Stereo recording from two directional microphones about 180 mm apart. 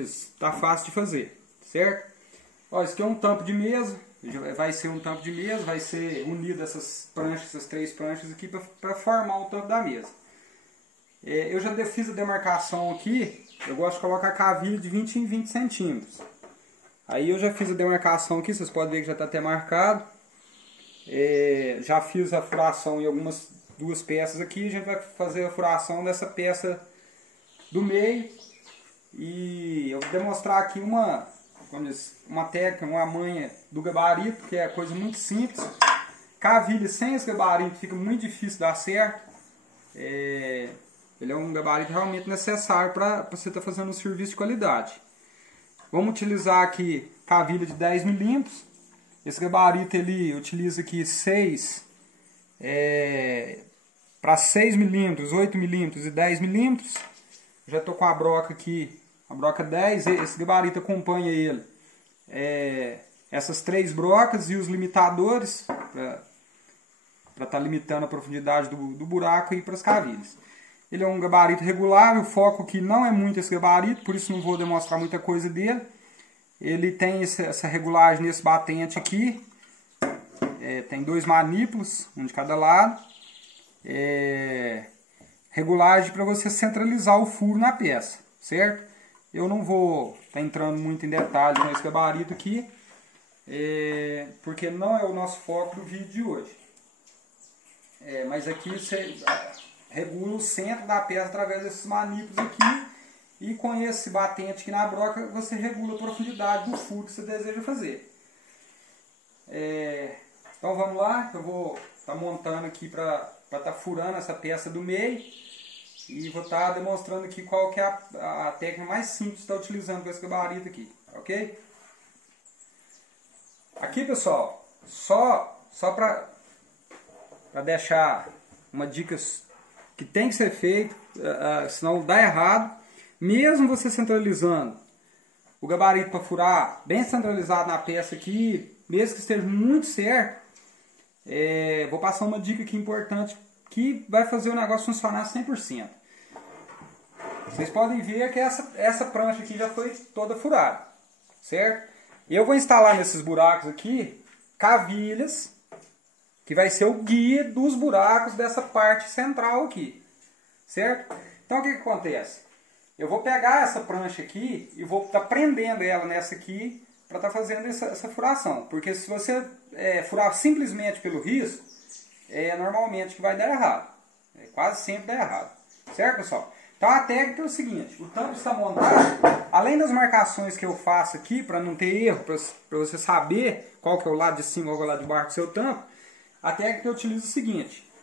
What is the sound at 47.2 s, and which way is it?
Speech, 40° right (ahead or behind).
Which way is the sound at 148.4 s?
30° right (ahead or behind).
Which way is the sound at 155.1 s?
45° right (ahead or behind).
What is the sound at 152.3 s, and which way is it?
Speech, 45° right (ahead or behind).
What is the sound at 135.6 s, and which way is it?
Speech, 30° right (ahead or behind).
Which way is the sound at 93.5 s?
65° right (ahead or behind).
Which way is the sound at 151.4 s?
30° right (ahead or behind).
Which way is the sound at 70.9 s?
50° right (ahead or behind).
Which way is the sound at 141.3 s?
35° right (ahead or behind).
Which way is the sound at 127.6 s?
50° right (ahead or behind).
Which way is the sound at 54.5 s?
50° right (ahead or behind).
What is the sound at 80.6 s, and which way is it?
Speech, 55° right (ahead or behind).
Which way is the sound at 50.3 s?
45° right (ahead or behind).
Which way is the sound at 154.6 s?
25° right (ahead or behind).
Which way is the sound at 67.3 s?
50° right (ahead or behind).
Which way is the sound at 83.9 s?
55° right (ahead or behind).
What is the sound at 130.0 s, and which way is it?
A man's voice, 45° right (ahead or behind).